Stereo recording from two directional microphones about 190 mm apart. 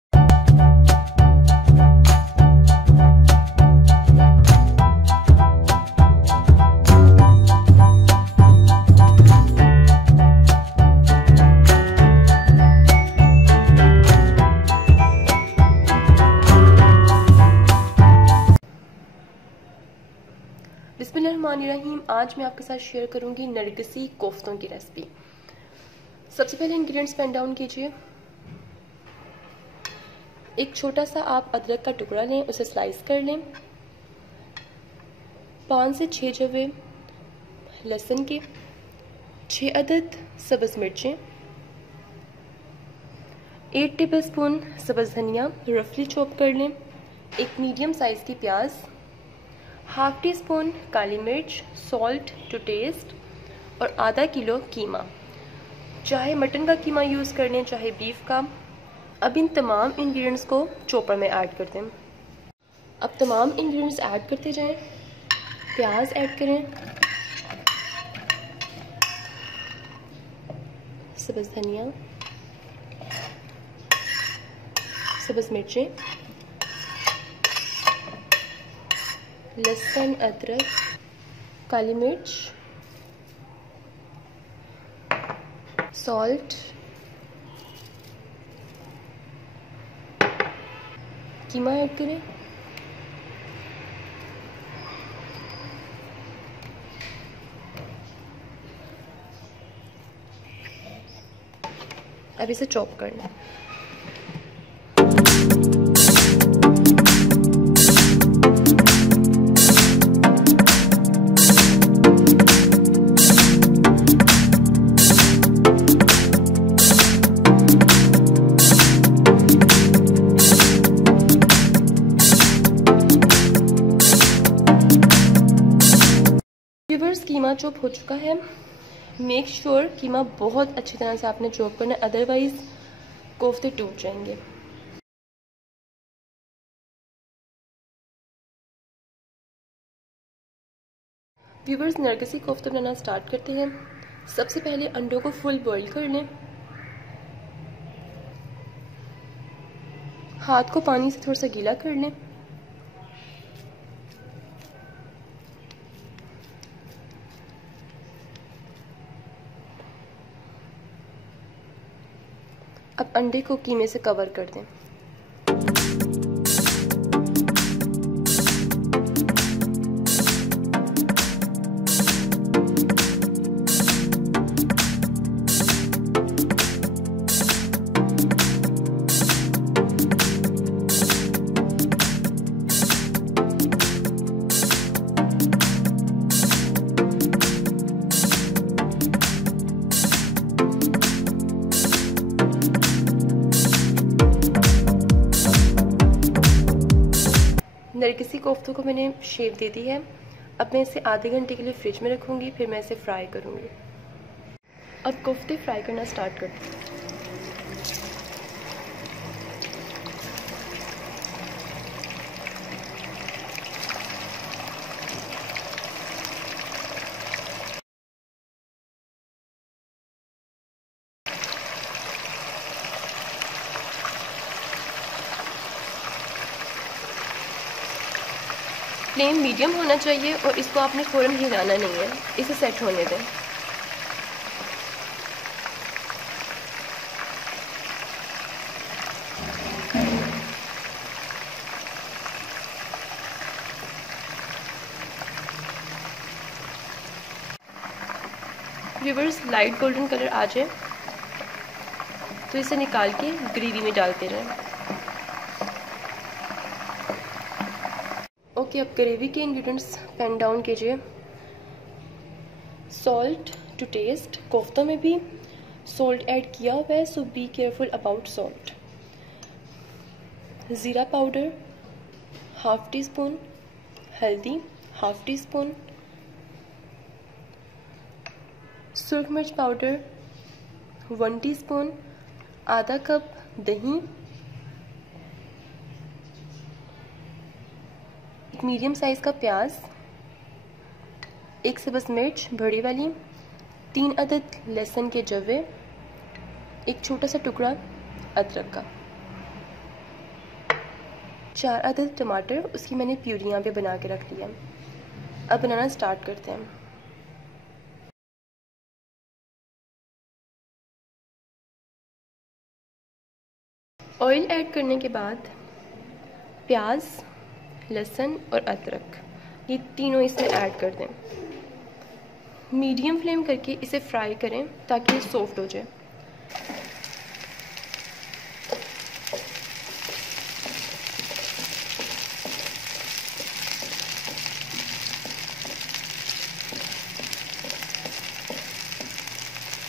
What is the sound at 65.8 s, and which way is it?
A woman's voice, 35° right (ahead or behind).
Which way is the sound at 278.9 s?
15° right (ahead or behind).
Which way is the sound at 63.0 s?
25° right (ahead or behind).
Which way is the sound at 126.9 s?
20° right (ahead or behind).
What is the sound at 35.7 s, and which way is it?
A woman's voice, 30° right (ahead or behind).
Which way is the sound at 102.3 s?
15° right (ahead or behind).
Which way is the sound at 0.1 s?
Centre (ahead or behind).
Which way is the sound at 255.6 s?
5° left (ahead or behind).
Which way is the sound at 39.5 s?
40° right (ahead or behind).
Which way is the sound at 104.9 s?
Centre (ahead or behind).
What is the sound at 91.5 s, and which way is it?
A woman's voice, 20° right (ahead or behind).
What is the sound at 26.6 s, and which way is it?
A woman's voice, 20° right (ahead or behind).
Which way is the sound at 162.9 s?
15° right (ahead or behind).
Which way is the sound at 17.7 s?
Centre (ahead or behind).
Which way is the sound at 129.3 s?
30° right (ahead or behind).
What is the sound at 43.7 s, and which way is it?
A woman's voice, 10° right (ahead or behind).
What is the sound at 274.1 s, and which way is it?
A woman's voice, 35° right (ahead or behind).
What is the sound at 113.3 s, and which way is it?
Music, centre (ahead or behind).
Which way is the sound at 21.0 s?
20° right (ahead or behind).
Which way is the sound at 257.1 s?
15° left (ahead or behind).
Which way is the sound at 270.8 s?
35° right (ahead or behind).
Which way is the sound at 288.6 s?
15° right (ahead or behind).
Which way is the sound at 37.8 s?
35° right (ahead or behind).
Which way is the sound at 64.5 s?
40° right (ahead or behind).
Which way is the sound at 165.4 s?
Centre (ahead or behind).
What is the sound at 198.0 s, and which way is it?
A woman's voice, 15° right (ahead or behind).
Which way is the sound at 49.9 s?
10° right (ahead or behind).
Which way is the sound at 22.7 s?
15° right (ahead or behind).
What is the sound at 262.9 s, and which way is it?
A woman's voice, 35° right (ahead or behind).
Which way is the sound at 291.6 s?
15° right (ahead or behind).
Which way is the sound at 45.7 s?
35° right (ahead or behind).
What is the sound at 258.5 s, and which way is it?
A woman's voice, 20° right (ahead or behind).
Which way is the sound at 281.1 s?
15° right (ahead or behind).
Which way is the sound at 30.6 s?
25° right (ahead or behind).